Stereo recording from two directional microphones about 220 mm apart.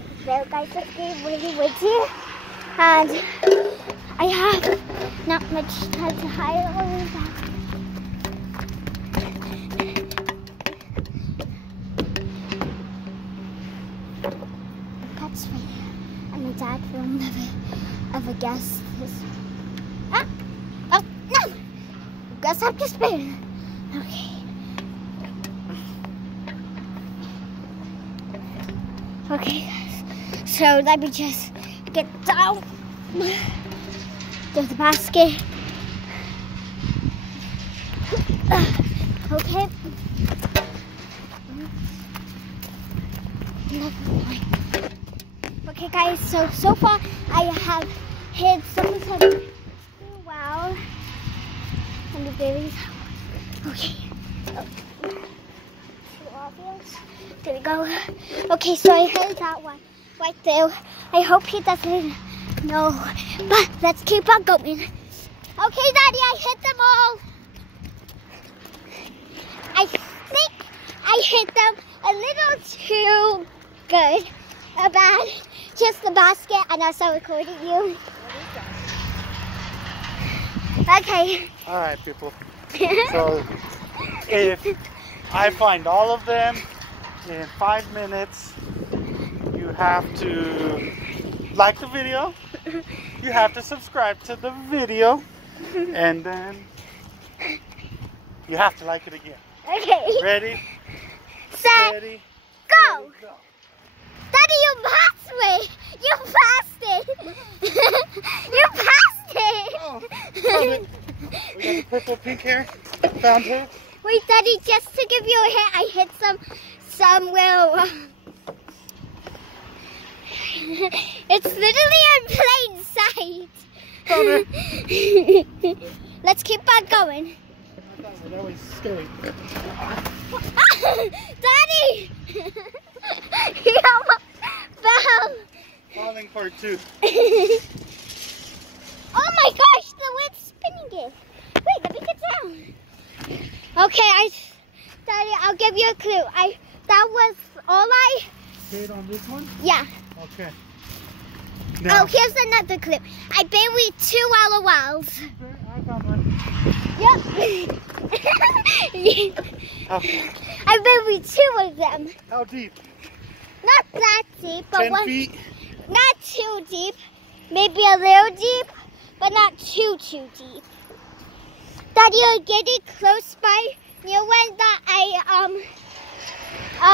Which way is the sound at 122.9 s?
30° right (ahead or behind).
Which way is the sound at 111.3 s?
30° right (ahead or behind).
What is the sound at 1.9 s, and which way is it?
A child's voice, 5° left (ahead or behind).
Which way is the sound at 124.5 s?
35° right (ahead or behind).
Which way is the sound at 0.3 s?
Centre (ahead or behind).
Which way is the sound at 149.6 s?
35° right (ahead or behind).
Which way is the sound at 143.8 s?
25° right (ahead or behind).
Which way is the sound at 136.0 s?
35° right (ahead or behind).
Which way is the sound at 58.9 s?
15° right (ahead or behind).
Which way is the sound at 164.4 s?
15° right (ahead or behind).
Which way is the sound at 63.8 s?
15° right (ahead or behind).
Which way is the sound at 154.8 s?
40° right (ahead or behind).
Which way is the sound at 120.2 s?
30° right (ahead or behind).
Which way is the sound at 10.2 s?
30° left (ahead or behind).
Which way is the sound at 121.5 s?
35° right (ahead or behind).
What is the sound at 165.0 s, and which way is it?
Speech, 45° right (ahead or behind).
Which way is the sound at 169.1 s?
25° right (ahead or behind).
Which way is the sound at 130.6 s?
25° right (ahead or behind).